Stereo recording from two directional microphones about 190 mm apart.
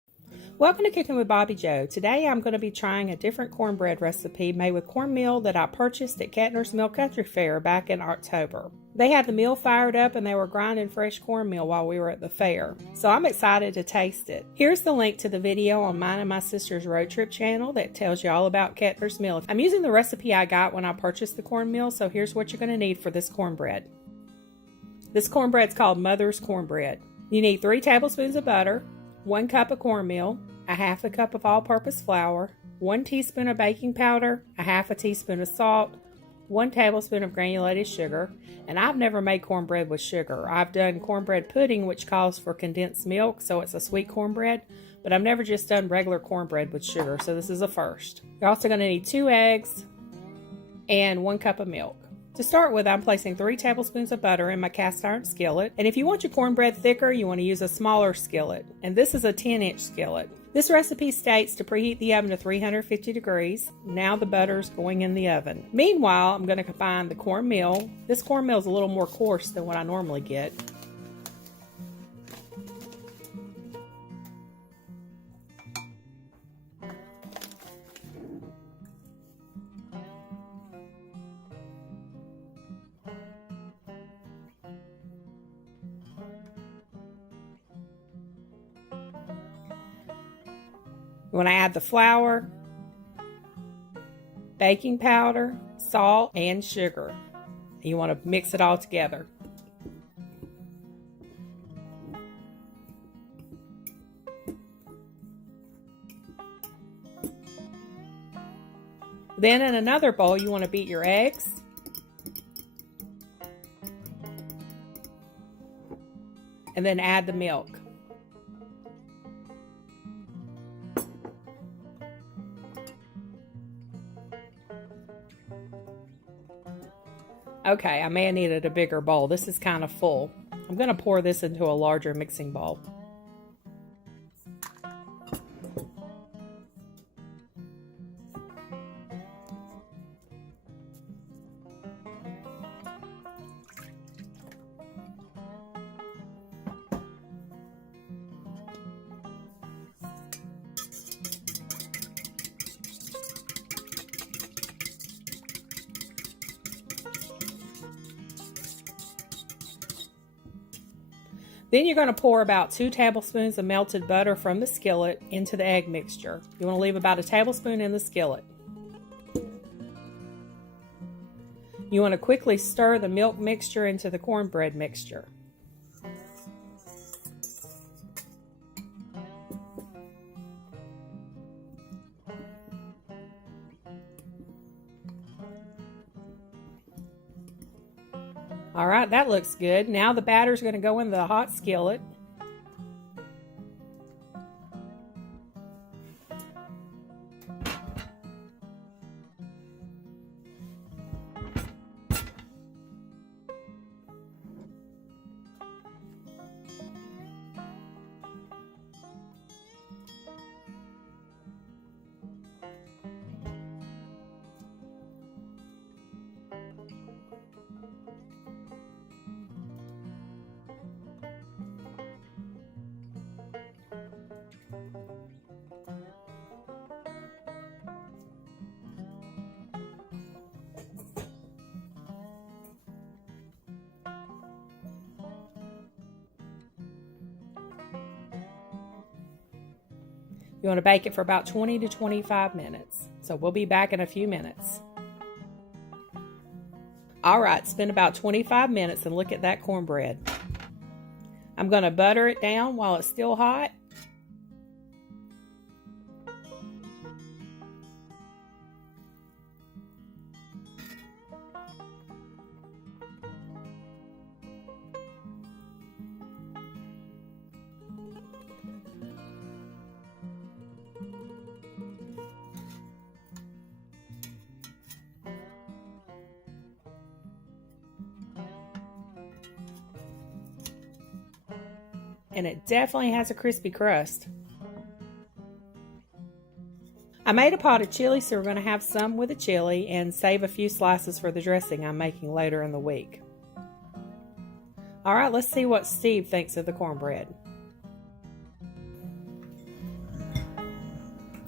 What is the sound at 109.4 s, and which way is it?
Speech, 40° left (ahead or behind).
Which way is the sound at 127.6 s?
40° left (ahead or behind).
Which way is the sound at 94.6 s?
40° left (ahead or behind).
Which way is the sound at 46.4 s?
35° left (ahead or behind).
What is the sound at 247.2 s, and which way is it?
Speech, 40° left (ahead or behind).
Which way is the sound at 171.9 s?
35° left (ahead or behind).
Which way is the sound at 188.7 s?
40° left (ahead or behind).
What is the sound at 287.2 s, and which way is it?
A woman's voice, 35° left (ahead or behind).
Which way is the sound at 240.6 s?
40° left (ahead or behind).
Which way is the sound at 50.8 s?
40° left (ahead or behind).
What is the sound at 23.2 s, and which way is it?
A woman's voice, 40° left (ahead or behind).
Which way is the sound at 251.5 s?
40° left (ahead or behind).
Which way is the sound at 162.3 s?
40° left (ahead or behind).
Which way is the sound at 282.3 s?
40° left (ahead or behind).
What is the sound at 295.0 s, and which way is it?
A woman's voice, 35° left (ahead or behind).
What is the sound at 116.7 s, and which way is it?
Speech, 40° left (ahead or behind).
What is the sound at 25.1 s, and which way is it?
A woman's voice, 35° left (ahead or behind).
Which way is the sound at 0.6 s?
35° left (ahead or behind).